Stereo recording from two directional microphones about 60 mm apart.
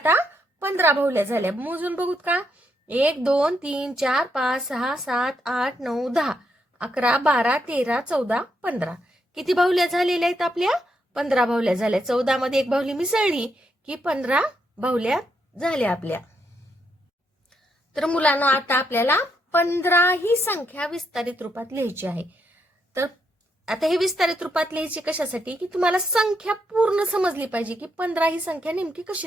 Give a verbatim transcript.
आता पंधरा बाहुल्या झाल्या. मोजून बघूत का? एक दोन तीन चार पाच सहा सात आठ नऊ दहा अकरा बारा तेरा चौदा पंधरा. किती बाहुल्या झालेल्या आहेत आपल्या? पंधरा बाहुल्या झाल्या. चौदा मध्ये एक बाहुली मिसळली की पंधरा बाहुल्या झाल्या आपल्या. तर मुलांनो आता आपल्याला पंधरा ही संख्या विस्तारित रूपात लिहायची आहे. तर आता हे विस्तारित रूपात लिहायची कशासाठी? की तुम्हाला संख्या पूर्ण समजली पाहिजे की पंधरा ही संख्या नेमकी कशी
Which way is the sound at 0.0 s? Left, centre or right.
Right.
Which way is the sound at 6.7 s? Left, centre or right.
Centre.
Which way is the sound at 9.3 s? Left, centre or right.
Centre.